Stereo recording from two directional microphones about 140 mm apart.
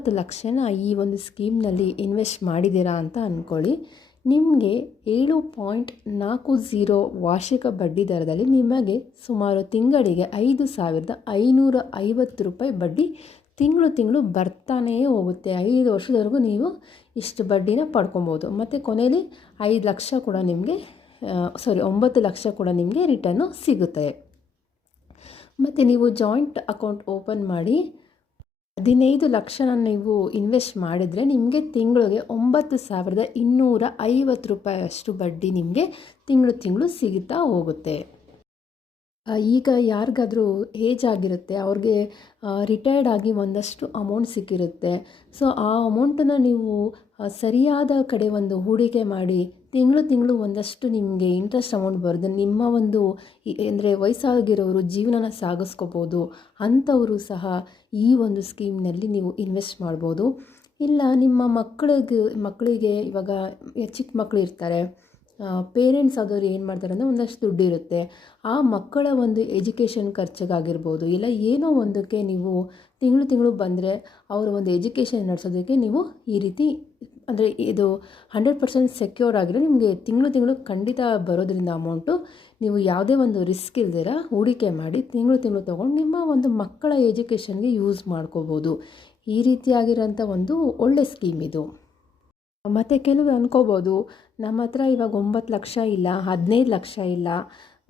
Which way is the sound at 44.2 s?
40° left (ahead or behind).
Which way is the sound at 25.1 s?
45° left (ahead or behind).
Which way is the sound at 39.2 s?
35° left (ahead or behind).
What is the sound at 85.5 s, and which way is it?
A woman's voice, 30° left (ahead or behind).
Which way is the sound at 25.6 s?
45° left (ahead or behind).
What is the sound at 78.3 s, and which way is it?
A woman's voice, 35° left (ahead or behind).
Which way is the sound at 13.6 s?
50° left (ahead or behind).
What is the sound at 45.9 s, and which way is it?
Speech, 35° left (ahead or behind).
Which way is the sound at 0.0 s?
50° left (ahead or behind).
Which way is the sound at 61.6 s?
40° left (ahead or behind).